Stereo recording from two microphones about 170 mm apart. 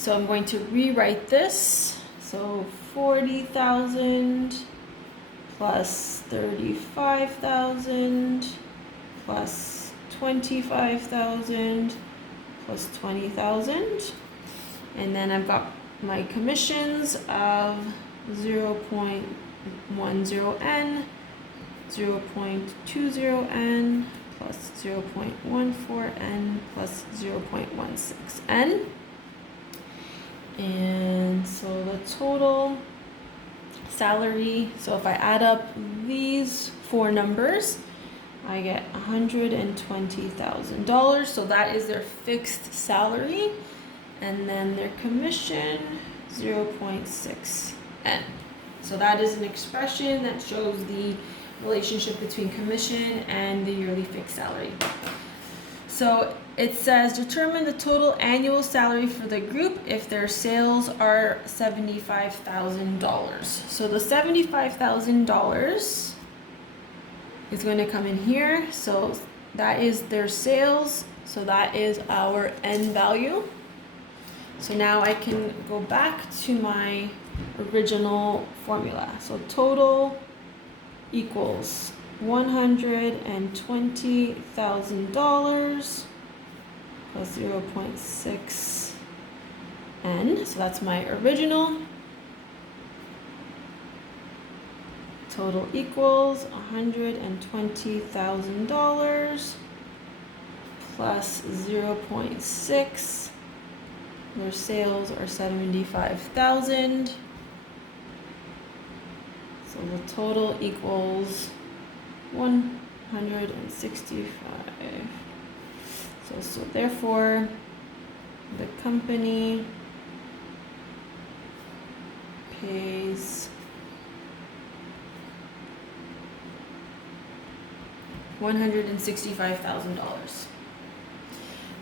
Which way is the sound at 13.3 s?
40° left (ahead or behind).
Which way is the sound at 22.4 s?
50° left (ahead or behind).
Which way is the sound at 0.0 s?
50° left (ahead or behind).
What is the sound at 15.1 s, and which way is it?
Speech, 55° left (ahead or behind).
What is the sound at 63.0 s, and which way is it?
A woman's voice, 50° left (ahead or behind).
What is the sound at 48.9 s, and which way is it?
A woman's voice, 60° left (ahead or behind).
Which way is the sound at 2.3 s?
35° left (ahead or behind).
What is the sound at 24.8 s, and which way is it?
A woman's voice, 50° left (ahead or behind).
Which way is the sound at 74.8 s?
50° left (ahead or behind).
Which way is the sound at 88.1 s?
35° left (ahead or behind).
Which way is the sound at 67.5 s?
55° left (ahead or behind).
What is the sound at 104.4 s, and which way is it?
Speech, 40° left (ahead or behind).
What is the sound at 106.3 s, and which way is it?
Female singing, 65° left (ahead or behind).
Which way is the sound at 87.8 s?
35° left (ahead or behind).